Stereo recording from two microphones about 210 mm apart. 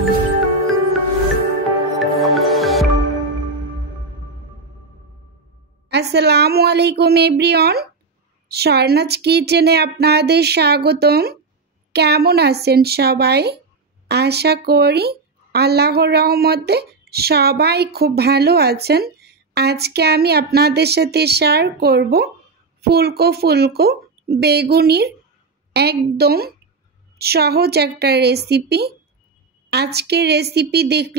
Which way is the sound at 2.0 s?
Centre (ahead or behind).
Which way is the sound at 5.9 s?
50° right (ahead or behind).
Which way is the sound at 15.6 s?
50° right (ahead or behind).